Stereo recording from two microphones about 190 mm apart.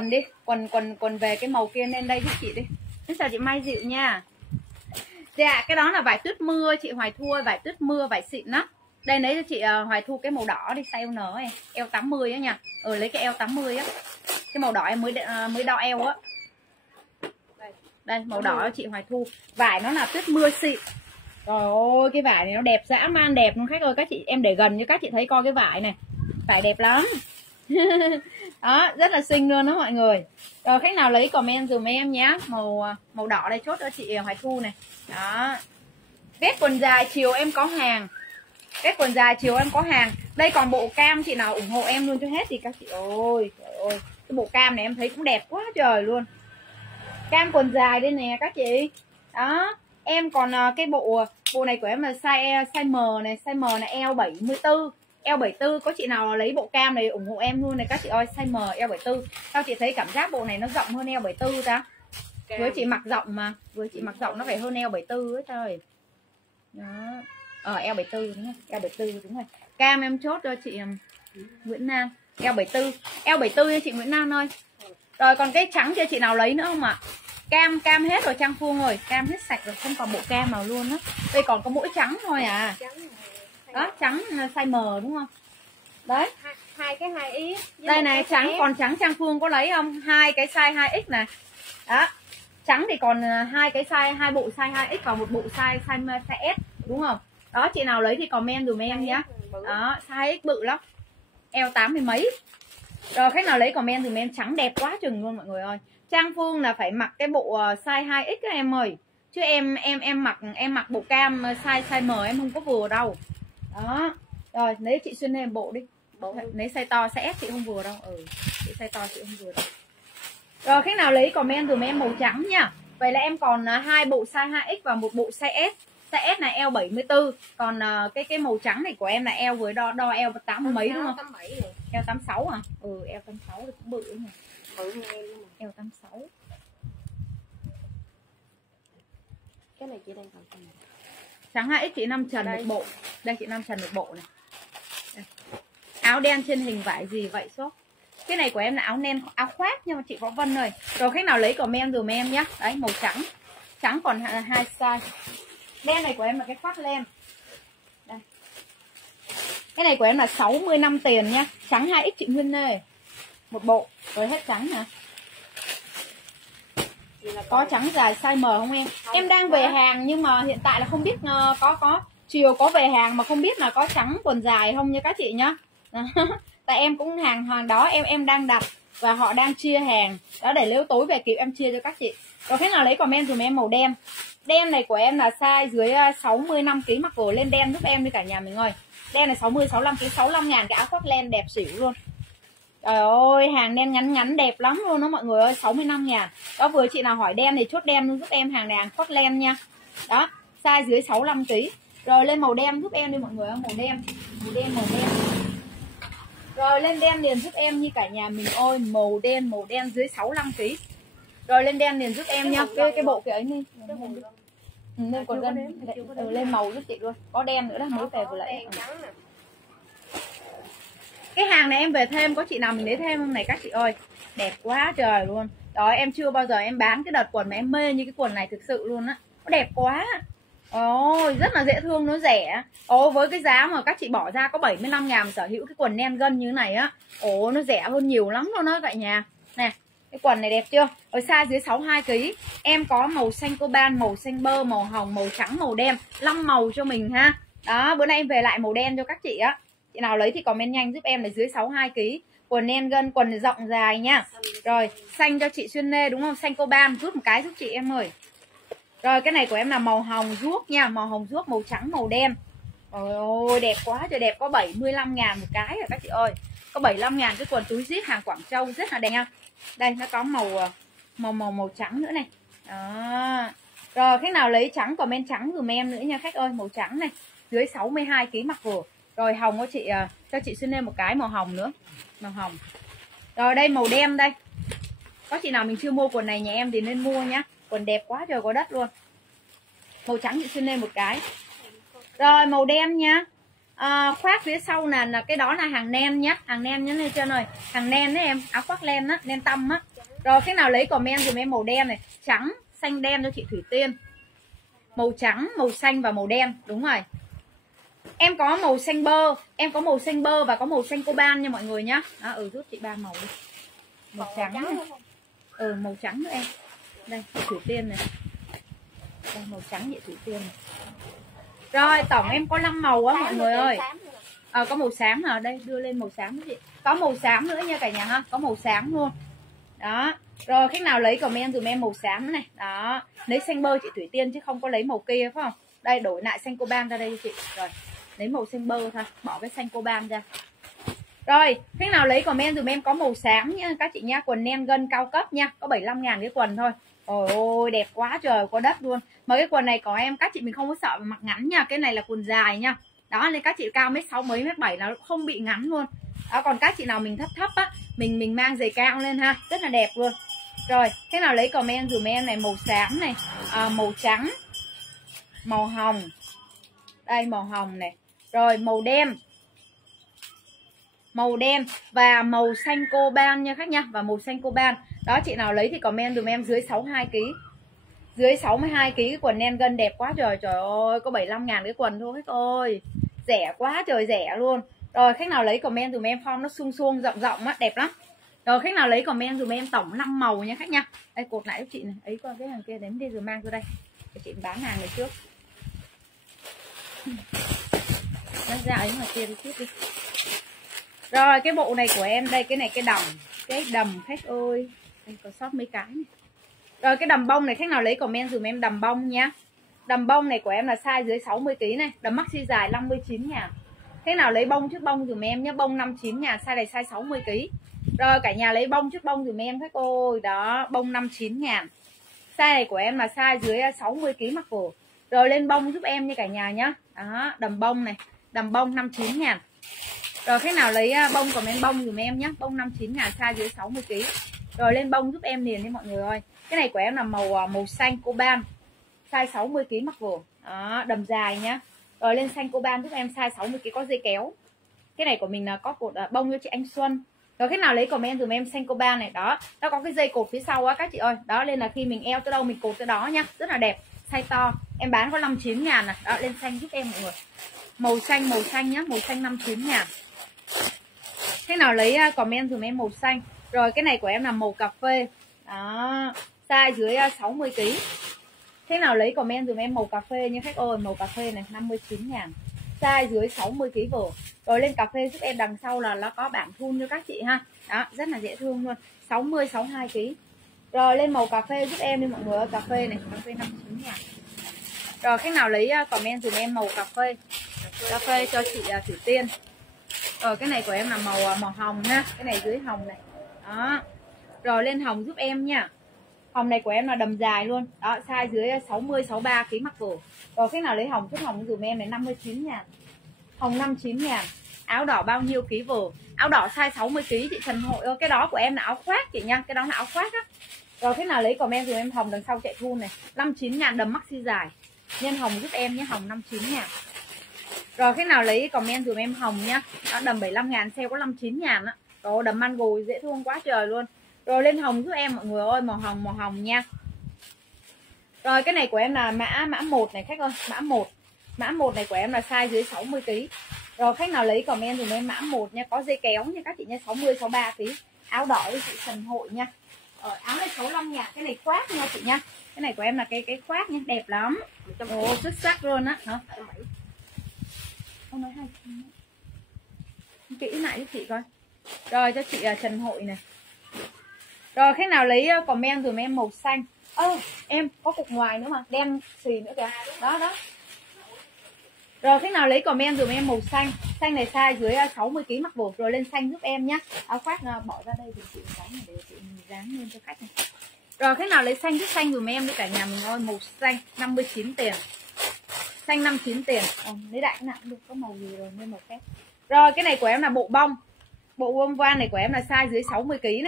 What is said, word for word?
đi, quần quần quần về cái màu kia lên đây giúp chị đi. Thế chào chị Mai Dịu nha. Dạ, cái đó là vải tuyết mưa chị Hoài Thu ơi, vải tuyết mưa, vải xịn lắm. Đây lấy cho chị uh, Hoài Thu cái màu đỏ đi, size N ấy, eo tám mươi á nha. Ừ, lấy cái eo tám mươi á. Cái màu đỏ em mới uh, mới đo eo á. Đây, đây màu đỏ chị Hoài Thu. Vải nó là tuyết mưa xịn. Trời ơi, cái vải này nó đẹp dã man đẹp luôn khách ơi. Các chị em để gần cho các chị thấy coi cái vải này. Vải đẹp lắm. Đó, rất là xinh luôn đó mọi người. Rồi khách nào lấy comment dùm em nhé. Màu màu đỏ đây chốt cho chị Hoài Thu này. Đó. Vest quần dài chiều em có hàng. Vest quần dài chiều em có hàng. Đây còn bộ cam chị nào ủng hộ em luôn cho hết thì các chị ơi. Trời ơi, cái bộ cam này em thấy cũng đẹp quá trời luôn. Cam quần dài đây nè các chị. Đó. Em còn cái bộ bộ này của em là size size M này, size M là eo bảy mươi tư. eo bảy mươi tư, có chị nào lấy bộ cam này ủng hộ em luôn này các chị ơi, size M eo bảy mươi tư. Sao chị thấy cảm giác bộ này nó rộng hơn eo bảy mươi tư ta? Cam. Với chị mặc rộng mà, với chị mặc rộng nó phải hơn eo bảy mươi tư ấy trời. Đó. Ờ eo bảy mươi tư đúng không? eo bảy mươi tư đúng rồi. Cam em chốt cho chị Nguyễn Nam, eo bảy mươi tư. eo bảy mươi tư cho chị Nguyễn Nam ơi. Rồi còn cái trắng cho chị nào lấy nữa không ạ? À? Cam cam hết rồi Trang Phương ơi, cam hết sạch rồi, không còn bộ cam nào luôn á. Đây còn có mỗi trắng thôi à. Đó, trắng size M đúng không? Đấy, hai, hai cái hai ý. Đây này, trắng em. Còn trắng Trang Phương có lấy không? Hai cái size hai X này. Đó. Trắng thì còn hai cái size, hai bộ size hai X và một bộ size size, size S đúng không? Đó, chị nào lấy thì comment dùm em nhé. Đó, size X bự lắm. Eo tám mươi mấy. Rồi khách nào lấy comment dùm em, trắng đẹp quá chừng luôn mọi người ơi. Trang Phương là phải mặc cái bộ size hai X các em ơi. Chứ em em em mặc em mặc bộ cam size size M em không có vừa đâu. Đó. Rồi, lấy chị xuyên thêm bộ đi. Bộ. Lấy size to size S chị không vừa đâu. Ừ, chị size to chị không vừa đâu. Rồi khách nào lấy comment dùm em màu trắng nha. Vậy là em còn hai bộ size hai X và một bộ size S. Size S là eo bảy mươi tư, còn uh, cái cái màu trắng này của em là eo với đo đo eo tám mươi mấy đúng không? tám mươi bảy rồi. Eo tám mươi sáu à? Ừ, eo tám mươi sáu thì cũng bự nhỉ. Bự hơn em luôn. Eo tám mươi sáu. Cái này chị đang còn trắng. Trắng hai X chị Năm Trần đây. Một bộ. Đây chị Năm Trần một bộ này. Đây. Áo đen trên hình vải gì vậy shop? Cái này của em là áo nen áo khoác nhưng mà chị Võ Vân ơi. Rồi khách nào lấy comment dùm em nhé. Đấy màu trắng. Trắng còn hai size. Đen này của em là cái khoác len. Đây. Cái này của em là sáu mươi lăm tiền nha. Trắng hai X chị Nguyên ơi. Một bộ. Rồi hết trắng hả? Có trắng dài size M không em? Không, em đang về hàng nhưng mà hiện tại là không biết uh, có có chiều có về hàng mà không biết là có trắng quần dài không nha các chị nhá. Tại em cũng hàng hàng đó em em đang đặt và họ đang chia hàng. Đó để nếu tối về kịp em chia cho các chị. Rồi khách nào lấy comment dùm em màu đen. Đen này của em là size dưới sáu mươi lăm ki lô gam, mặc vừa lên đen giúp em đi cả nhà mình ơi. Đen này sáu mươi sáu mươi lăm ki lô gam, sáu mươi lăm ngàn cái áo khoác len đẹp xỉu luôn. Trời ơi, hàng đen ngắn ngắn đẹp lắm luôn đó mọi người ơi, sáu mươi lăm ngàn. Đó vừa chị nào hỏi đen thì chốt đen luôn giúp em, hàng này hàng khoác len nha. Đó, size dưới sáu mươi lăm ki lô gam. Rồi lên màu đen giúp em đi mọi người ơi, màu đen. Màu đen màu đen. Rồi lên đen liền giúp em như cả nhà mình ơi, màu đen màu đen dưới sáu mươi lăm ki lô gam. Rồi lên đen liền giúp em nha. Cái cái bộ cái ấy đi. Ừ, lên còn lên, ừ, lên màu giúp chị luôn. Có đen nữa đó, mới về vừa lại. Cái hàng này em về thêm, có chị nào mình lấy thêm không này các chị ơi. Đẹp quá trời luôn. Đó em chưa bao giờ em bán cái đợt quần mà em mê như cái quần này thực sự luôn á. Nó đẹp quá. Ôi rất là dễ thương, nó rẻ. Ồ với cái giá mà các chị bỏ ra có bảy mươi lăm ngàn sở hữu cái quần nen gân như thế này á. Ồ nó rẻ hơn nhiều lắm luôn đó tại nhà. Nè, cái quần này đẹp chưa? Ở size dưới sáu mươi hai ki lô gam. Em có màu xanh coban, màu xanh bơ, màu hồng, màu trắng, màu đen, năm màu cho mình ha. Đó, bữa nay em về lại màu đen cho các chị á. Chị nào lấy thì comment nhanh giúp em là dưới sáu mươi hai ki lô gam. Quần nen gân, quần rộng dài nha. Rồi, xanh cho chị Xuyên Lê đúng không? Xanh coban, rút một cái giúp chị em ơi. Rồi, cái này của em là màu hồng ruốc nha. Màu hồng ruốc, màu trắng, màu đen. Ôi ôi, đẹp quá trời đẹp. Có bảy mươi lăm ngàn một cái rồi các chị ơi. Có bảy mươi lăm ngàn cái quần túi zip hàng Quảng Châu rất là đẹp nha. Đây, nó có màu màu màu màu trắng nữa này. Đó. Rồi, khách nào lấy trắng comment trắng dùm em nữa nha khách ơi. Màu trắng này, dưới sáu mươi hai ki lô gam mặc vừa. Rồi hồng cho chị, cho chị xin lên một cái màu hồng nữa. Màu hồng. Rồi đây màu đen đây. Có chị nào mình chưa mua quần này nhà em thì nên mua nhá. Quần đẹp quá trời có đất luôn. Màu trắng chị xin lên một cái. Rồi màu đen nha. À, khoác phía sau là là cái đó là hàng nen nhá, hàng nen nhá lên trên rồi, hàng nen đấy em, áo khoác len á, len tăm á. Rồi khách nào lấy comment dùm em màu đen này, trắng, xanh đen cho chị Thủy Tiên. Màu trắng, màu xanh và màu đen, đúng rồi. Em có màu xanh bơ, em có màu xanh bơ và có màu xanh coban nha mọi người nhá. Đó, ừ giúp chị ba màu đi. Màu, màu trắng này. Ừ màu trắng nữa em. Đây, chị Thủy Tiên này. Đây màu trắng chị Thủy Tiên này. Rồi tổng em có năm màu á mọi người ơi. À, có màu xám hả? Đây đưa lên màu xám chị. Có màu xám nữa nha cả nhà ha, có màu xám luôn. Đó. Rồi khách nào lấy comment dùm em màu xám này. Đó. Lấy xanh bơ chị Thủy Tiên chứ không có lấy màu kia phải không? Đây đổi lại xanh coban ra đây chị. Rồi. Lấy màu xanh bơ thôi, bỏ cái xanh coban ra. Rồi, khách nào lấy comment dùm em có màu xám nhá các chị nhá, quần nen gân cao cấp nha, có bảy mươi lăm ngàn cái quần thôi. Ôi ôi đẹp quá trời có đất luôn. Mà cái quần này có em các chị mình không có sợ mặc ngắn nha, cái này là quần dài nha. Đó nên các chị cao mét sáu mấy mét bảy nó không bị ngắn luôn. Đó còn các chị nào mình thấp thấp á, mình mình mang giày cao lên ha, rất là đẹp luôn. Rồi, khách nào lấy comment dùm em này màu xám này, à, màu trắng, màu hồng. Đây màu hồng này. Rồi màu đen. Màu đen và màu xanh coban nha khách nha, và màu xanh coban. Đó chị nào lấy thì comment dùm em dưới sáu mươi hai ki lô gam. Dưới sáu mươi hai ki lô gam cái quần nen gân đẹp quá trời. Trời ơi có bảy mươi lăm ngàn cái quần thôi khách ơi. Rẻ quá trời rẻ luôn. Rồi khách nào lấy comment dùm em form nó sung suông rộng rộng á, đẹp lắm. Rồi khách nào lấy comment dùm em tổng năm màu nha khách nha. Đây cột lại giúp chị này, ấy qua cái hàng kia đến đi rồi mang ra đây. Để chị bán hàng này trước. Nó ra ấy ngoài kia đi tiếp đi. Rồi cái bộ này của em đây, cái này cái đầm, cái đầm khách ơi. Đây có sót mấy cái này. Rồi cái đầm bông này khách nào lấy comment dùm em đầm bông nhá. Đầm bông này của em là size dưới sáu mươi ki lô gam này, đầm maxi dài năm mươi chín ngàn. Khách nào lấy bông trước bông dùm em nhá, bông năm mươi chín ngàn, size này size sáu mươi ki lô gam. Rồi cả nhà lấy bông trước bông dùm em khách ơi. Đó, bông năm mươi chín ngàn. Size này của em là size dưới sáu mươi ki lô gam mặc vừa. Rồi lên bông giúp em nha cả nhà nhá. Đó, đầm bông này, đầm bông năm mươi chín ngàn. Rồi khách nào lấy bông comment bông dùm em nhé, bông năm mươi chín ngàn, size dưới sáu mươi ki lô gam. Rồi lên bông giúp em liền đi mọi người ơi. Cái này của em là màu màu xanh coban, size sáu mươi ki lô gam mặc vừa. Đó, đầm dài nhá. Rồi lên xanh coban giúp em size sáu mươi ki lô gam có dây kéo. Cái này của mình là có cột bông cho chị Anh Xuân. Rồi khách nào lấy comment dùm em xanh coban này, đó, nó có cái dây cột phía sau á các chị ơi. Đó nên là khi mình eo tới đâu mình cột tới đó nhá, rất là đẹp. Size to, em bán có năm mươi chín ngàn này. Đó lên xanh giúp em mọi người. Màu xanh, màu xanh nhá, màu xanh năm mươi chín ngàn. Khách nào lấy comment dùm em màu xanh. Rồi cái này của em là màu cà phê. Đó, size dưới sáu mươi ki lô gam. Khách nào lấy comment dùm em màu cà phê nha khách ơi, màu cà phê này năm mươi chín ngàn. Size dưới sáu mươi ki lô gam vừa. Rồi lên cà phê giúp em đằng sau là nó có bảng thun cho các chị ha. Đó, rất là dễ thương luôn. sáu mươi sáu mươi hai ki lô gam. Rồi lên màu cà phê giúp em đi mọi người ơi, cà phê này, cà phê năm mươi chín ngàn. Rồi khách nào lấy comment dùm em màu cà phê. Cà phê cho chị uh, Thủy Tiên. Rồi cái này của em là màu màu hồng ha, cái này dưới hồng này. Đó. Rồi lên hồng giúp em nha. Hồng này của em là đầm dài luôn. Đó, size dưới sáu mươi sáu mươi ba ki lô gam mặc vừa. Rồi khách nào lấy hồng chút hồng dùm em này năm mươi chín ngàn. Hồng năm mươi chín ngàn. Áo đỏ bao nhiêu ký vừa? Áo đỏ size sáu mươi ki lô gam chị Trần Hội ơi, cái đó của em là áo khoác chị nha, cái đó là áo khoác á. Rồi khách nào lấy comment dùm em hồng đằng sau chạy thun này, năm mươi chín ngàn đầm maxi dài. Nhân hồng giúp em nhé, hồng năm mươi chín ngàn. Rồi khách nào lấy comment dùm em hồng nhá. Đó, đầm bảy mươi lăm ngàn, sale có năm mươi chín ngàn á. Rồi đầm mango dễ thương quá trời luôn. Rồi lên hồng giúp em mọi người ơi, màu hồng màu hồng nha. Rồi cái này của em là mã mã một này khách ơi, mã một. Mã một này của em là size dưới sáu mươi ki lô gam. Rồi khách nào lấy comment dùm em mã một nha, có dây kéo nha các chị nha, sáu mươi sáu mươi ba ki lô gam. Áo đỏ với chị Trần Hội nha. Ở áo này sáu mươi lăm ngàn, cái này khoác nha chị nha. Cái này của em là cái cái khoác nha, đẹp lắm. Ồ xuất sắc luôn á. Hả? Ông nói hai kỹ lại cho chị coi. Rồi cho chị Trần Hội này. Rồi khách nào lấy comment dùm em màu xanh. Ơ à, em có cục ngoài nữa mà, đen xì nữa kìa. Đó đó. Rồi khách nào lấy comment dùm em màu xanh. Xanh này size dưới sáu mươi ki lô gam mặc vừa. Rồi lên xanh giúp em nhá. Áo khoác bỏ ra đây thì chị cái này để chị dán lên cho khách này. Rồi khách nào lấy xanh giúp xanh dùm em đi cả nhà mình ơi, màu xanh năm mươi chín tiền. Xanh năm mươi chín tiền. Ờ, lấy đại cái nào cũng được, có màu gì rồi nên màu khác. Rồi cái này của em là bộ bông. Bộ bông voan này của em là size dưới sáu mươi ki lô gam.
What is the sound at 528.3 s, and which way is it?
A woman's voice, 5° left (ahead or behind).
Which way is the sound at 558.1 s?
25° left (ahead or behind).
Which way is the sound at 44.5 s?
5° left (ahead or behind).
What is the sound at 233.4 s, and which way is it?
A woman's voice, 10° left (ahead or behind).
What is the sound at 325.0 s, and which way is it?
A woman's voice, 5° left (ahead or behind).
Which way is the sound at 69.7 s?
5° left (ahead or behind).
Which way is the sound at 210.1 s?
Centre (ahead or behind).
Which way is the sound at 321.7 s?
5° left (ahead or behind).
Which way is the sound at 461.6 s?
5° left (ahead or behind).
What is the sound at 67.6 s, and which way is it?
Speech, 5° left (ahead or behind).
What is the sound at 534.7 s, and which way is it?
Speech, 10° right (ahead or behind).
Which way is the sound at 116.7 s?
5° left (ahead or behind).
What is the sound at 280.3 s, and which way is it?
A woman's voice, 5° left (ahead or behind).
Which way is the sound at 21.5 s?
25° left (ahead or behind).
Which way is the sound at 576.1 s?
15° right (ahead or behind).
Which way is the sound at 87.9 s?
10° left (ahead or behind).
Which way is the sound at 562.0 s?
10° left (ahead or behind).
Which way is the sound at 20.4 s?
10° left (ahead or behind).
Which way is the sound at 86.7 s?
10° right (ahead or behind).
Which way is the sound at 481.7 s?
10° left (ahead or behind).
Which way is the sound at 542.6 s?
5° left (ahead or behind).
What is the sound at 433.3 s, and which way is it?
Speech, 10° right (ahead or behind).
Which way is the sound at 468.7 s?
10° left (ahead or behind).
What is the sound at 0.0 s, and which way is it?
A woman's voice, 10° left (ahead or behind).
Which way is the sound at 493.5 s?
Centre (ahead or behind).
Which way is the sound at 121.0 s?
5° left (ahead or behind).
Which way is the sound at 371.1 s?
5° left (ahead or behind).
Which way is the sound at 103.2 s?
10° left (ahead or behind).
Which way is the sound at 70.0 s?
5° left (ahead or behind).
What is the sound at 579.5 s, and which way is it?
A woman's voice, centre (ahead or behind).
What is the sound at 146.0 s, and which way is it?
Speech, 5° left (ahead or behind).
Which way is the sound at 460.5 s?
15° right (ahead or behind).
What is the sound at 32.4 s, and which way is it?
A woman's voice, 10° left (ahead or behind).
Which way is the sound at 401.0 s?
5° left (ahead or behind).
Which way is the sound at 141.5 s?
5° left (ahead or behind).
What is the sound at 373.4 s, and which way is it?
A woman's voice, 5° left (ahead or behind).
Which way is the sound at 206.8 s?
15° left (ahead or behind).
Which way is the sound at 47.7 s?
5° left (ahead or behind).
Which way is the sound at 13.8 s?
15° right (ahead or behind).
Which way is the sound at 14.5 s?
Centre (ahead or behind).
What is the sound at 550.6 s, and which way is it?
Speech, 10° left (ahead or behind).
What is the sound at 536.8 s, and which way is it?
Speech, 5° right (ahead or behind).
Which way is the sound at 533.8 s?
10° left (ahead or behind).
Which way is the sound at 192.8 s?
30° left (ahead or behind).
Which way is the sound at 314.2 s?
5° right (ahead or behind).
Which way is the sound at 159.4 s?
20° left (ahead or behind).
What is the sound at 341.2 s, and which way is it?
A woman's voice, 5° left (ahead or behind).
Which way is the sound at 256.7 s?
Centre (ahead or behind).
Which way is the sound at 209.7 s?
Centre (ahead or behind).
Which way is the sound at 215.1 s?
20° left (ahead or behind).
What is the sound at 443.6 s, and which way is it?
A woman's voice, 10° left (ahead or behind).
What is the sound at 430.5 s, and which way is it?
A woman's voice, centre (ahead or behind).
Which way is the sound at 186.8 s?
30° left (ahead or behind).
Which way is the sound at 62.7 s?
10° left (ahead or behind).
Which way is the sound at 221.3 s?
5° left (ahead or behind).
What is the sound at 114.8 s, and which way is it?
A woman's voice, 10° left (ahead or behind).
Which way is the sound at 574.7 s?
15° right (ahead or behind).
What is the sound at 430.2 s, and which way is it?
A woman's voice, 10° left (ahead or behind).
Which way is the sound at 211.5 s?
5° left (ahead or behind).